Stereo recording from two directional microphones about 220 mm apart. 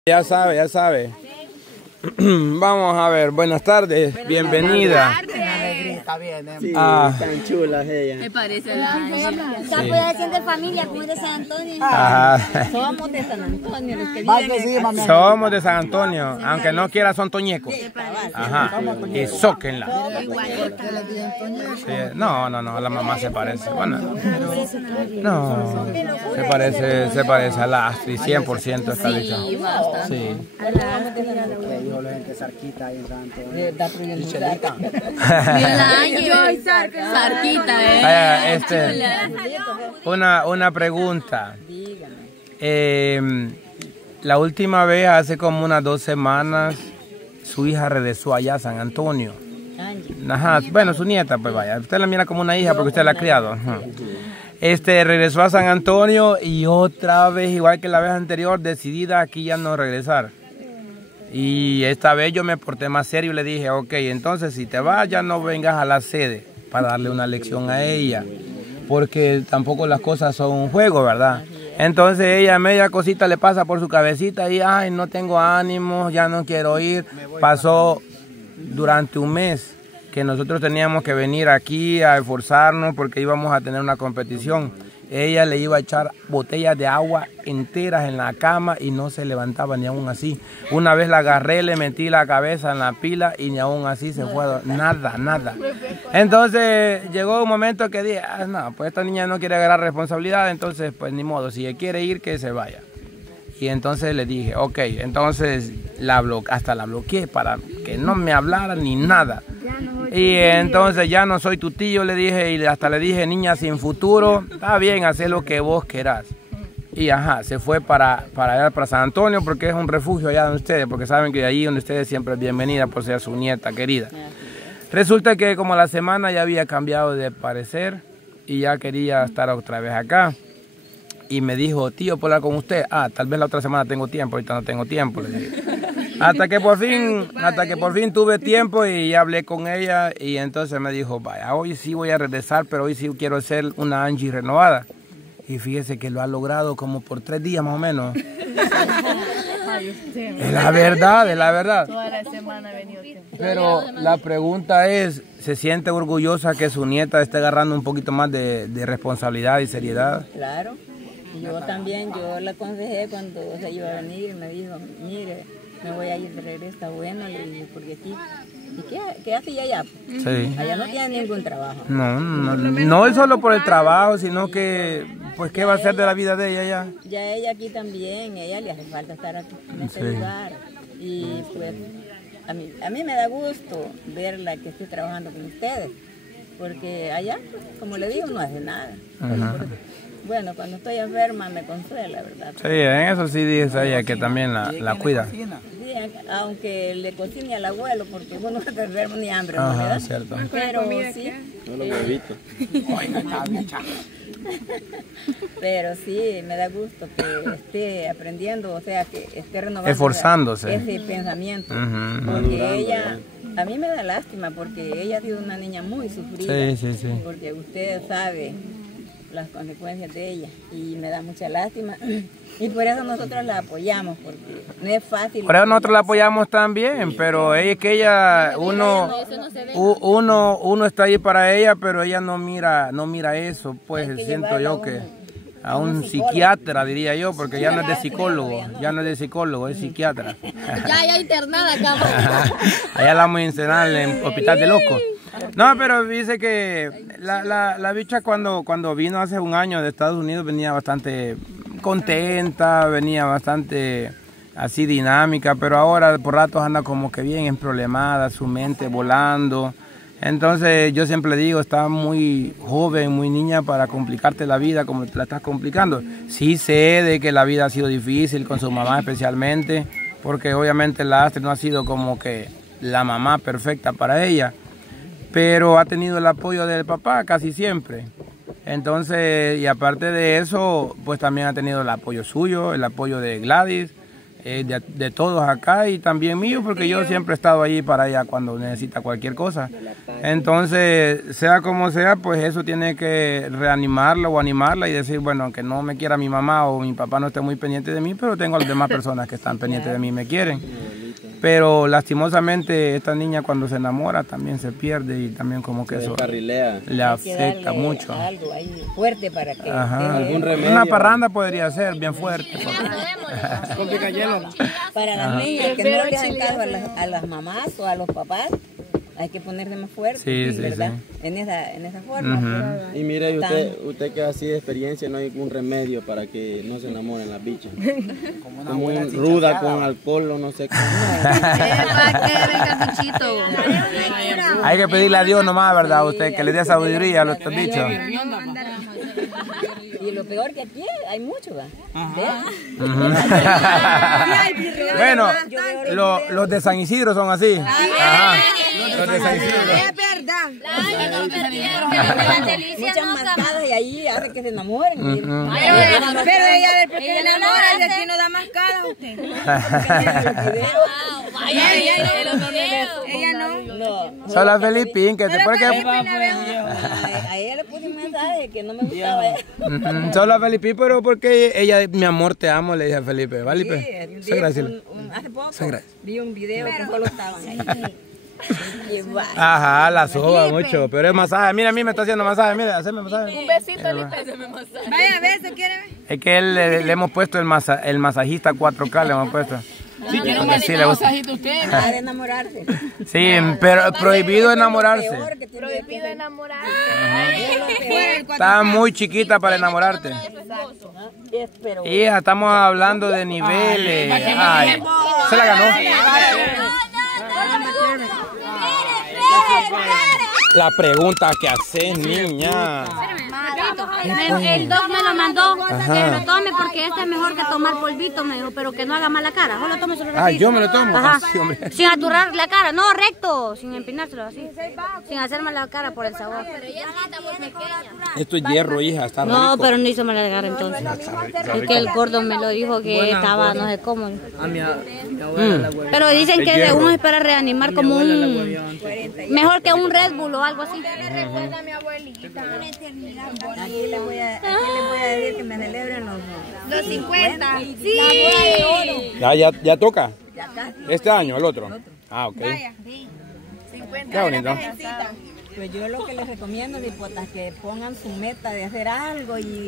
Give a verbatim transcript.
Ya sabe, ya sabe. Vamos a ver, buenas tardes, bienvenida. Buenas tardes. Está bien, ¿eh? Sí, ah. Tan chulas ella. Me parece la sí. Puede ser de familia, como es de San Antonio. Ah. Somos de San Antonio, los que viven sí, somos de San Antonio, sí, aunque no quiera son toñecos. Ajá, y zóquenla. Sí. No, no, no, la mamá se parece. Bueno, no, se parece, se parece a la Astrid, cien por ciento está dicha. Sí. Sarquita ahí en Santo. Sarquita, eh. Este, una, una pregunta. Eh, la última vez, hace como unas dos semanas, su hija regresó allá a San Antonio. Ajá, bueno, su nieta, pues vaya. Usted la mira como una hija porque usted la ha criado. Este, regresó a San Antonio y otra vez, igual que la vez anterior, decidida aquí ya no regresar. Y esta vez yo me porté más serio y le dije, ok, entonces si te vas ya no vengas a la sede para darle una lección a ella, porque tampoco las cosas son un juego, ¿verdad? Entonces ella media cosita le pasa por su cabecita y, ay, no tengo ánimo, ya no quiero ir. Pasó durante un mes que nosotros teníamos que venir aquí a esforzarnos porque íbamos a tener una competición. Ella le iba a echar botellas de agua enteras en la cama y no se levantaba ni aún así. Una vez la agarré, le metí la cabeza en la pila y ni aún así se fue. Nada, nada. Entonces llegó un momento que dije, ah, no, pues esta niña no quiere agarrar responsabilidad, entonces pues ni modo, si ella quiere ir, que se vaya. Y entonces le dije, ok, entonces la blo- hasta la bloqueé para que no me hablara ni nada. Y entonces ya no soy tu tío, le dije, y hasta le dije, niña sin futuro, está bien, haz lo que vos querás. Y ajá, se fue para, para allá, para San Antonio, porque es un refugio allá donde ustedes, porque saben que de ahí donde ustedes siempre es bienvenida por ser su nieta querida. Resulta que como la semana ya había cambiado de parecer y ya quería estar otra vez acá. Y me dijo, tío, ¿puedo hablar con usted? Ah, tal vez la otra semana tengo tiempo, ahorita no tengo tiempo, le dije. Hasta que por fin, hasta que por fin tuve tiempo y hablé con ella y entonces me dijo, vaya, hoy sí voy a regresar, pero hoy sí quiero ser una Angie renovada. Y fíjese que lo ha logrado como por tres días más o menos. Es la verdad, es la verdad. Toda la semana ha venido tiempo. Pero la pregunta es, ¿se siente orgullosa que su nieta esté agarrando un poquito más de, de responsabilidad y seriedad? Claro. Yo también, yo la aconsejé cuando se iba a venir y me dijo, mire, me voy a ir de regreso, está bueno, le dije, porque aquí, ¿y qué, qué hace ella allá? Sí. Allá no tiene ningún trabajo. No, no, no es solo por el trabajo, sino que, pues, ¿qué va a hacer de la vida de ella allá? Ya ella aquí también, ella le hace falta estar aquí en este sí. lugar. Y pues, a mí, a mí me da gusto verla que esté trabajando con ustedes, porque allá, pues, como le digo, no hace nada. Bueno, cuando estoy enferma me consuela, ¿verdad? Sí, en eso sí dice ella que también la, la cuida. Sí, aunque le cocine al abuelo, porque uno no está enfermo ni hambre, ¿no? Ajá, cierto. Pero sí. No lo bebito. Pero sí, me da gusto que esté aprendiendo, o sea, que esté renovando esforzándose ese pensamiento. Uh-huh. Porque ella, a mí me da lástima, porque ella ha sido una niña muy sufrida. Sí, sí, sí. Porque usted sabe las consecuencias de ella y me da mucha lástima y por eso nosotros la apoyamos, porque no es fácil. Por eso nosotros la apoyamos también, pero es que ella, uno, uno, uno está ahí para ella, pero ella no mira, no mira eso, pues siento yo que a un psiquiatra, diría yo, porque ya no es de psicólogo, ya no es de psicólogo, es psiquiatra. Ya, ya internada acá. Allá la vamos a internar en el Hospital de Locos. No, pero dice que la, la, la bicha cuando, cuando vino hace un año de Estados Unidos venía bastante contenta, venía bastante así dinámica, pero ahora por ratos anda como que bien emproblemada, su mente volando. Entonces yo siempre digo, está muy joven, muy niña para complicarte la vida como te la estás complicando. Sí sé de que la vida ha sido difícil con su mamá especialmente, porque obviamente la Astrid no ha sido como que la mamá perfecta para ella, pero ha tenido el apoyo del papá casi siempre. Entonces, y aparte de eso, pues también ha tenido el apoyo suyo, el apoyo de Gladys, eh, de, de todos acá y también mío, porque yo siempre he estado ahí para ella cuando necesita cualquier cosa. Entonces, sea como sea, pues eso tiene que reanimarla o animarla y decir, bueno, aunque no me quiera mi mamá o mi papá no esté muy pendiente de mí, pero tengo a las demás personas que están pendientes de mí y me quieren. Pero lastimosamente esta niña cuando se enamora también se pierde y también como que eso le afecta mucho. Algo ahí fuerte para que algún remedio. Una parranda podría ser bien fuerte. Para las niñas que no le dan caso a las, a las mamás o a los papás, hay que ponerse más fuerte, sí, sí, ¿verdad? Sí. En esa, en esa forma. Uh-huh. Y mire, usted, usted que así de experiencia, no hay ningún remedio para que no se enamoren las bichas. Como una Como un ruda con alcohol o no sé cómo. Hay que pedirle a Dios nomás, ¿verdad? Usted que le dé sabiduría a los bichos. Y lo peor que aquí hay mucho, ¿va? Uh-huh. Uh-huh. Bueno, lo, los de San Isidro son así. Ajá. Los de San Isidro. Es verdad. Muchas mascadas y ahí hace que se enamoren. Uh-huh. Pero ella del porque se enamora, el destino da mascadas a usted. Ella no. Solo a Felipín, que se puede que... A ella le puse un mensaje que no me gustaba. Solo a Felipe, pero porque ella, mi amor, te amo, le dije a Felipe. ¿Vale? Sí, gracias. Un, un, hace poco vi un video pero, que solo estaban ahí. Ajá, la soba mucho, pero es masaje. Mira, a mí me está haciendo masaje, mira, hacerme masaje. Un besito, Felipe, haceme masaje. Vaya, a ver, ¿se quiere ver? Es que él le, le hemos puesto el, masa, el masajista cuatro K, le hemos puesto. Si sí, quiere un sí, masajito usted. ¿No? De enamorarse. Sí, pero prohibido enamorarse. Prohibido enamorarse. Está muy chiquita para enamorarte. Hija, estamos hablando de niveles. Ay, se la ganó. La pregunta que haces, niña. El doc me lo mandó, que lo tome porque este es mejor que tomar polvito, me dijo, pero que no haga mala cara. Solo tome su ratito. Ah, yo me lo tomo. Ajá. Sí, hombre. Sin aturrar la cara, no, recto, sin empinárselo así. Sin hacerme la cara por el sabor. Esto es hierro, hija, está rico. No, pero no hizo mala cara entonces. Es que el gordo me lo dijo que buena, estaba, buena. No sé cómo. A mi, mi abuela, mm. Pero dicen que de uno es para reanimar como un... Mejor que un Red Bull o algo así. Me recuerda a mi abuelita. Una eternidad. Aquí les voy a, aquí les voy a decir que me celebren los, los cincuenta. Sí. Ya, ya, ya toca. Ya casi. Este año, el otro. El otro. Ah, ok. Vaya. Sí. cincuenta. Qué bonito. Pues yo lo que les recomiendo es que pongan su meta de hacer algo y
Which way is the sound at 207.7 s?
20° left (ahead or behind).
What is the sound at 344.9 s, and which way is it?
A man's voice, centre (ahead or behind).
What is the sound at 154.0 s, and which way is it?
Speech, 15° right (ahead or behind).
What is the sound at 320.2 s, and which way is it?
Speech, 5° left (ahead or behind).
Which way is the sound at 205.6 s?
20° left (ahead or behind).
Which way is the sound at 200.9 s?
45° right (ahead or behind).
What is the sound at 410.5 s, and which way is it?
Speech, 25° left (ahead or behind).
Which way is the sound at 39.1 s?
10° right (ahead or behind).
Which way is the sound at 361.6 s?
45° right (ahead or behind).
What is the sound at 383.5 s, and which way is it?
A woman's voice, 15° right (ahead or behind).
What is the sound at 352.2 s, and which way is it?
A woman's voice, 40° right (ahead or behind).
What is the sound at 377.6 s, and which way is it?
Speech, 5° left (ahead or behind).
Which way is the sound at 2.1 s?
30° left (ahead or behind).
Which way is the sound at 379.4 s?
Centre (ahead or behind).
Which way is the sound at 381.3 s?
Centre (ahead or behind).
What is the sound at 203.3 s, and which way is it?
Speech, 5° left (ahead or behind).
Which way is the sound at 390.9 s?
35° right (ahead or behind).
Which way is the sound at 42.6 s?
5° left (ahead or behind).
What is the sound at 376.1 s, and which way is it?
Speech, 45° right (ahead or behind).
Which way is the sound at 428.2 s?
20° left (ahead or behind).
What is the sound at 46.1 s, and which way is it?
Speech, 5° left (ahead or behind).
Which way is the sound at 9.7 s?
25° left (ahead or behind).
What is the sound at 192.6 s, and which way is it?
Speech, 10° left (ahead or behind).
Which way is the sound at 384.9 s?
40° right (ahead or behind).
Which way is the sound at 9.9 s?
10° left (ahead or behind).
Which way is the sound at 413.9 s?
20° left (ahead or behind).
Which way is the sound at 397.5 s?
45° right (ahead or behind).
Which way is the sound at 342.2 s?
20° left (ahead or behind).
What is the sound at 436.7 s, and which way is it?
Speech, 35° left (ahead or behind).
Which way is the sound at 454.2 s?
10° left (ahead or behind).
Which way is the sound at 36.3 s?
50° right (ahead or behind).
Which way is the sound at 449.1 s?
20° left (ahead or behind).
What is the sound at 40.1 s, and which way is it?
Speech, 5° left (ahead or behind).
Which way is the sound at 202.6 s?
45° right (ahead or behind).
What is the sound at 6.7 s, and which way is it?
Speech, 20° left (ahead or behind).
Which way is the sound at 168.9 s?
20° left (ahead or behind).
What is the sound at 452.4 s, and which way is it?
Speech, 40° right (ahead or behind).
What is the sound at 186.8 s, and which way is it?
A woman's voice, 20° left (ahead or behind).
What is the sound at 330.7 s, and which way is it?
Speech, 15° left (ahead or behind).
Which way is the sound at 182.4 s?
20° left (ahead or behind).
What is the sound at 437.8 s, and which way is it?
Speech, 40° right (ahead or behind).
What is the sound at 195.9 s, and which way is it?
A woman's voice, 25° left (ahead or behind).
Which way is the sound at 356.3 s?
45° right (ahead or behind).